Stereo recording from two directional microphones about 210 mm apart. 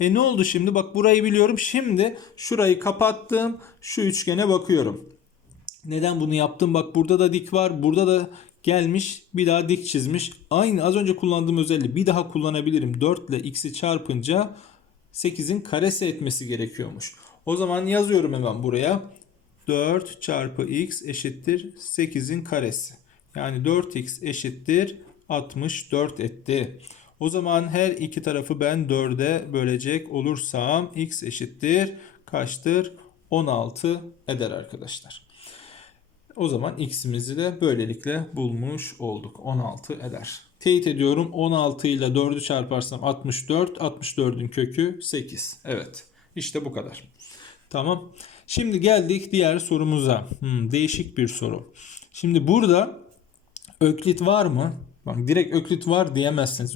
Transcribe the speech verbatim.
E ne oldu şimdi? Bak burayı biliyorum. Şimdi şurayı kapattım. Şu üçgene bakıyorum. Neden bunu yaptım? Bak burada da dik var. Burada da gelmiş bir daha dik çizmiş. Aynı az önce kullandığım özelliği bir daha kullanabilirim. dört ile x'i çarpınca sekizin karesi etmesi gerekiyormuş. O zaman yazıyorum hemen buraya. dört çarpı x eşittir sekizin karesi. Yani dört x eşittir altmış dört etti. O zaman her iki tarafı ben dörde bölecek olursam x eşittir kaçtır? on altı eder arkadaşlar. O zaman x'imizi de böylelikle bulmuş olduk. on altı eder. Teyit ediyorum. on altı ile dördü çarparsam altmış dört. altmış dördün kökü sekiz. Evet. İşte bu kadar. Tamam. Şimdi geldik diğer sorumuza. Hmm, değişik bir soru. Şimdi burada Öklit var mı? Bak direkt Öklit var diyemezsiniz.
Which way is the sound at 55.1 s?
10° left (ahead or behind).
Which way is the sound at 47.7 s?
30° left (ahead or behind).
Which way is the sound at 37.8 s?
10° left (ahead or behind).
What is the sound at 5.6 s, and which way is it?
A man's voice, 30° left (ahead or behind).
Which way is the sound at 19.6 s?
40° left (ahead or behind).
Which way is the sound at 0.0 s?
40° left (ahead or behind).